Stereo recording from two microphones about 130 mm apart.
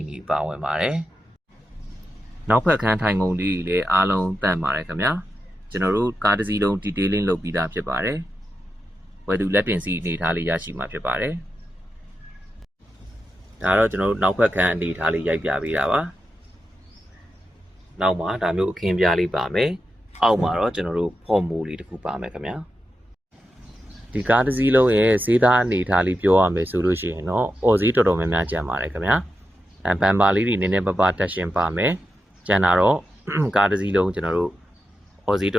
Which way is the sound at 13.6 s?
15° right (ahead or behind).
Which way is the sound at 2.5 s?
10° right (ahead or behind).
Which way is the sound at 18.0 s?
5° right (ahead or behind).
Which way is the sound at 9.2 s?
15° right (ahead or behind).